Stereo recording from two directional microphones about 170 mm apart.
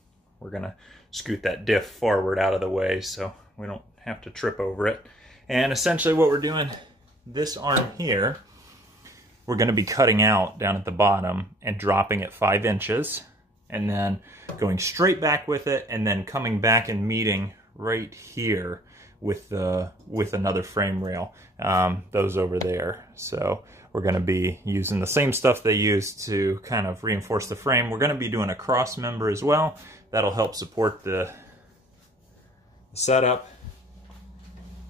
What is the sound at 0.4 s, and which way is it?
Speech, 5° left (ahead or behind).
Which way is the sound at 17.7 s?
15° right (ahead or behind).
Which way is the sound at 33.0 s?
40° left (ahead or behind).